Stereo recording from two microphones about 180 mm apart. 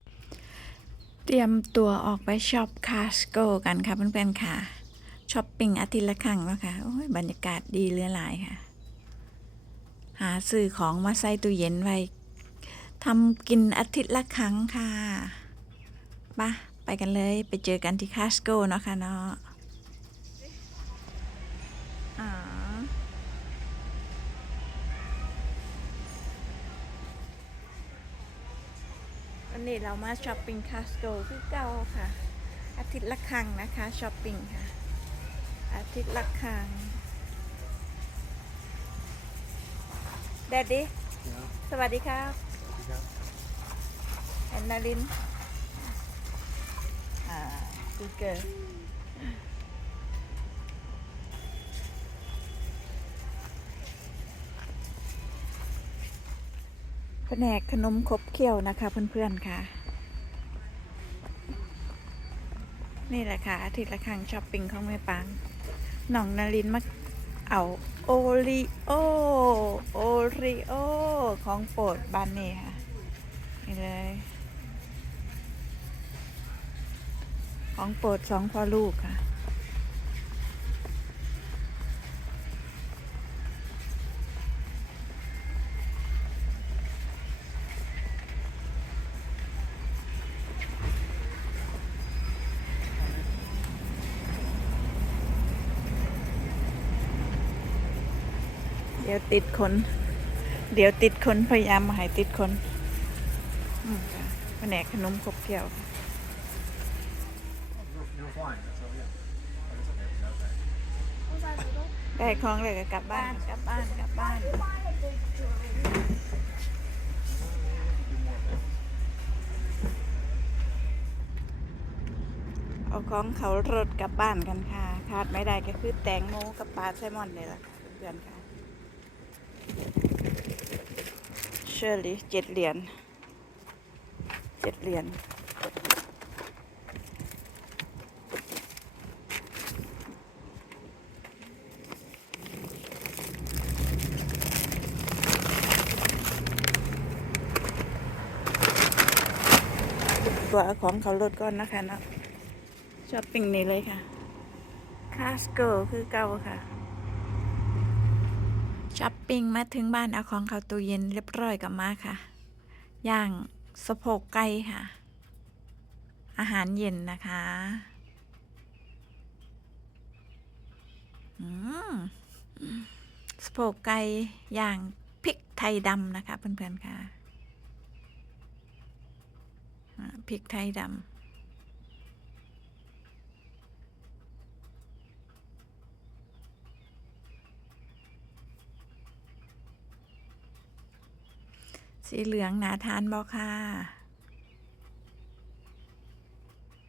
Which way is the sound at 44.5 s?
15° left (ahead or behind).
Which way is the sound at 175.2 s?
5° left (ahead or behind).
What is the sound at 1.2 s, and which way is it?
A woman's voice, 5° left (ahead or behind).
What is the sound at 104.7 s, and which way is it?
Speech, centre (ahead or behind).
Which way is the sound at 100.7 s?
Centre (ahead or behind).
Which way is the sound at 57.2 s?
15° left (ahead or behind).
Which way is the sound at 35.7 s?
Centre (ahead or behind).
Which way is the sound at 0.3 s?
Centre (ahead or behind).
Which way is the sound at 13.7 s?
5° left (ahead or behind).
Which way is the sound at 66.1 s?
5° left (ahead or behind).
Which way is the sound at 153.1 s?
50° left (ahead or behind).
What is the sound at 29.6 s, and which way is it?
A woman's voice, centre (ahead or behind).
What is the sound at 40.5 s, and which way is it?
A woman's voice, 10° left (ahead or behind).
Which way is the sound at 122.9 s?
Centre (ahead or behind).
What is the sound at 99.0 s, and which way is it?
Speech, 15° left (ahead or behind).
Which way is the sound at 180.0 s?
5° left (ahead or behind).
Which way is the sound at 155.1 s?
10° left (ahead or behind).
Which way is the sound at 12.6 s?
10° left (ahead or behind).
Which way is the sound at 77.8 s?
10° left (ahead or behind).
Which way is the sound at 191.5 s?
10° left (ahead or behind).